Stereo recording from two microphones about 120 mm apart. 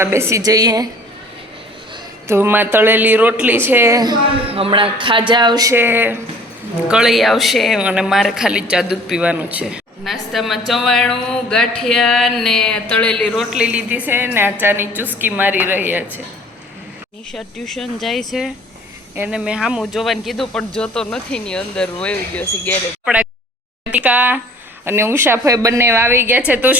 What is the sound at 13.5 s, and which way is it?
A woman's voice, 10° right (ahead or behind).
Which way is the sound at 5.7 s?
20° right (ahead or behind).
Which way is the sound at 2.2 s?
20° right (ahead or behind).